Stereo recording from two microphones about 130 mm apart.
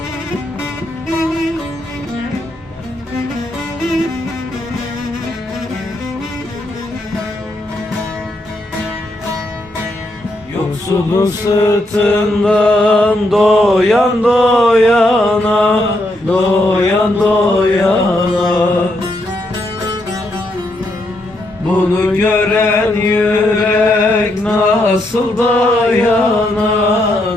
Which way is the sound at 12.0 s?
5° left (ahead or behind).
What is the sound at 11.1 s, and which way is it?
Music, 30° left (ahead or behind).